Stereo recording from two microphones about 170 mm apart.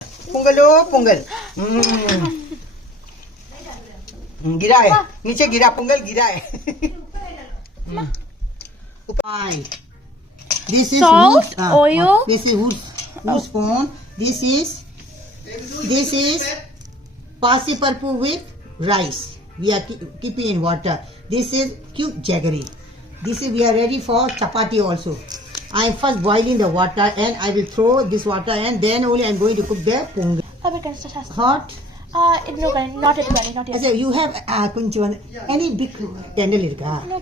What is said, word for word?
പൊങ്കലോ പൊങ്കൽ गिरा है नीचे गिरा पोंगल गिरा है this is salt wood, uh, oil this is wood, wood spoon this is this is pasiparpu with rice we are keeping in water this is cube jaggery this is we are ready for chapati also I am first boiling the water and I will throw this water and then only I am going to cook the pongal hot Uh, no, not yet, not yet. You have uh, any big candle?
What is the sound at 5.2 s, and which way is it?
Speech, 55° left (ahead or behind).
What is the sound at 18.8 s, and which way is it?
Speech, 30° right (ahead or behind).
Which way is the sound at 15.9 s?
30° right (ahead or behind).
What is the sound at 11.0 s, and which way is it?
Speech, 5° right (ahead or behind).